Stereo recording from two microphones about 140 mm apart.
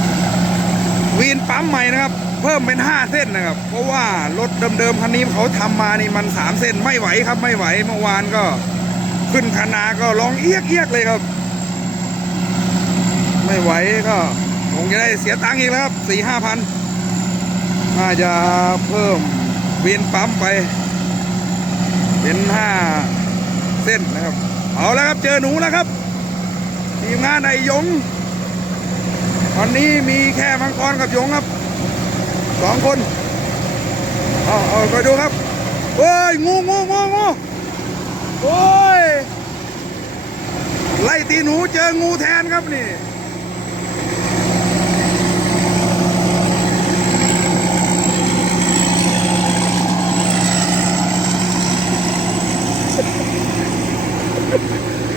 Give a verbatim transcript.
วีนปั๊มใหม่นะครับเพิ่มเป็นห้าเส้นนะครับเพราะว่ารถเดิมๆคันนี้เขาทำมานี่มันสามเส้นไม่ไหวครับไม่ไหวเมื่อวานก็ขึ้นคณาก็ร้องเอียกเอียกเลยครับไม่ไหวก็คงจะได้เสียตังค์อีกแล้วครับสี่ห้าพันน่าจะเพิ่มวีนปั๊มไปเป็นห้าเส้นนะครับเอาแล้วครับเจอหนูแล้วครับทีมงานไอ้ยงวันนี้มีแค่มังกรกับยงครับสองคนเอาเอาไปดูครับโอ้ยงูงูงูงูโอ้ยไล่ตีหนูเจองูแทนครับนี่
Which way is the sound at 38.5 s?
50° left (ahead or behind).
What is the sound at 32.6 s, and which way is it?
Speech, 15° left (ahead or behind).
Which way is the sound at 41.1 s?
25° left (ahead or behind).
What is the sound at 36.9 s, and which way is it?
Vehicle, 30° left (ahead or behind).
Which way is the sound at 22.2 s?
10° left (ahead or behind).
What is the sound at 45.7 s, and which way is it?
Vehicle, 25° left (ahead or behind).